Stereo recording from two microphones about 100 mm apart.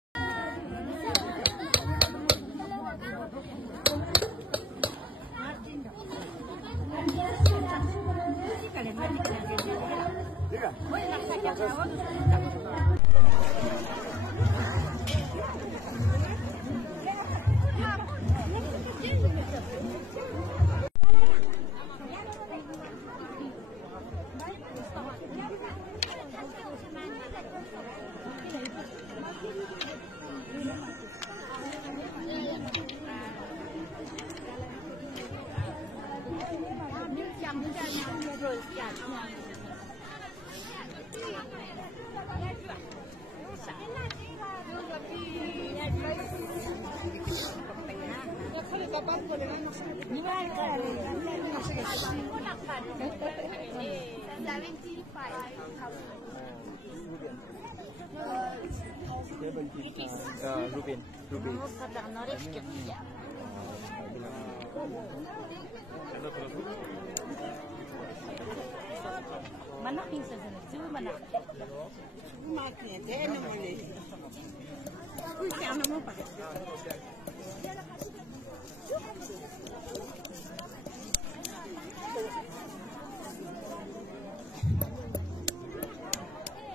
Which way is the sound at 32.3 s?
60° left (ahead or behind).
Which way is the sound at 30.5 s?
20° right (ahead or behind).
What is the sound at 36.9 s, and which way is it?
Chatter, 15° left (ahead or behind).